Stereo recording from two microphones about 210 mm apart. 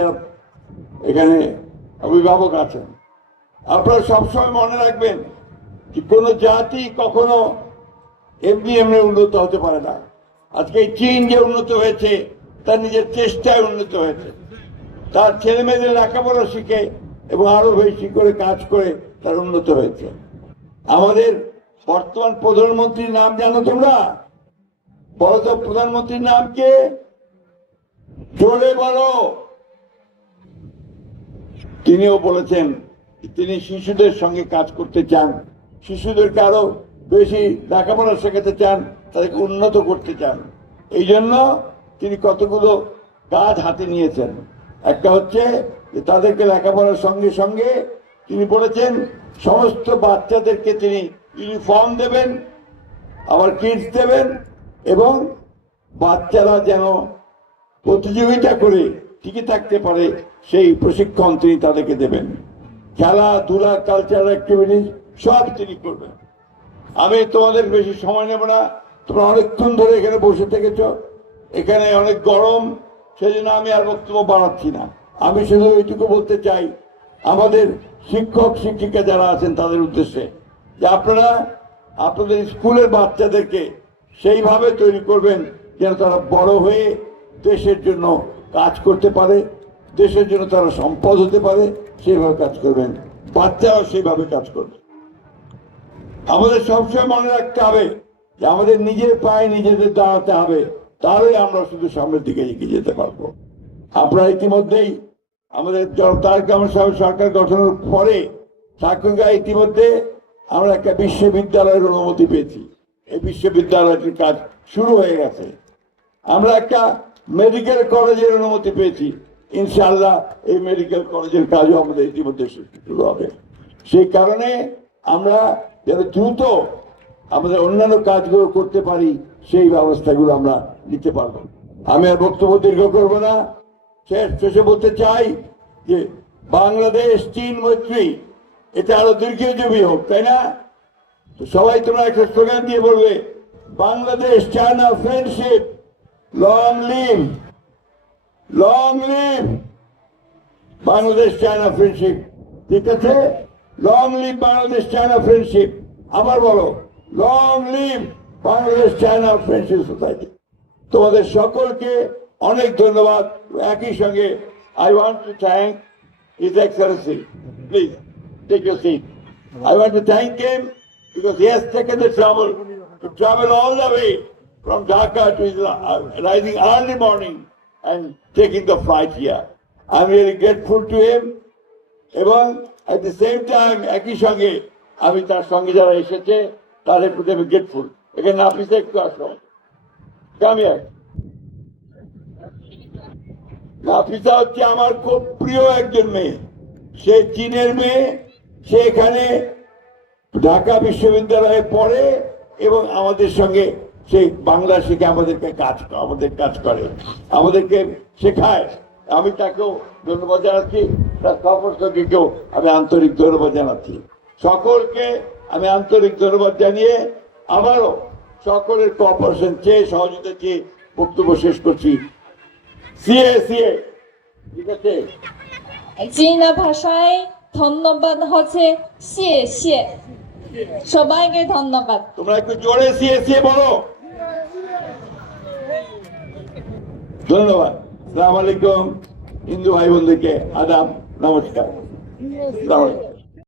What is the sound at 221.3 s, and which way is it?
Child singing, 30° left (ahead or behind).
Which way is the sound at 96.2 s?
30° left (ahead or behind).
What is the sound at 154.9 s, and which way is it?
A man's voice, 30° left (ahead or behind).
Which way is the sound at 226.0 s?
30° left (ahead or behind).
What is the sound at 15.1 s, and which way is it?
A man's voice, 35° left (ahead or behind).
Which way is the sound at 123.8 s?
30° left (ahead or behind).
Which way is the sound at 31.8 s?
30° left (ahead or behind).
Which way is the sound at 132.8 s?
35° left (ahead or behind).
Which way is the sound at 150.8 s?
30° left (ahead or behind).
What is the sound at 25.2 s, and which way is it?
A man's voice, 30° left (ahead or behind).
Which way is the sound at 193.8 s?
30° left (ahead or behind).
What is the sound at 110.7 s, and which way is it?
A man's voice, 30° left (ahead or behind).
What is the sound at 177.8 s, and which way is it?
A man's voice, 35° left (ahead or behind).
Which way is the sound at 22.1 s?
30° left (ahead or behind).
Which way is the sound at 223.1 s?
30° left (ahead or behind).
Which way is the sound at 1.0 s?
35° left (ahead or behind).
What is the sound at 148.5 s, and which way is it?
A man's voice, 30° left (ahead or behind).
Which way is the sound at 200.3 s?
35° left (ahead or behind).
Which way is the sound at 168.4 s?
30° left (ahead or behind).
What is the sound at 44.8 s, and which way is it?
Speech, 30° left (ahead or behind).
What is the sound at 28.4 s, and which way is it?
A man's voice, 30° left (ahead or behind).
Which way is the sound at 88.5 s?
30° left (ahead or behind).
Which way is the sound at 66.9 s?
30° left (ahead or behind).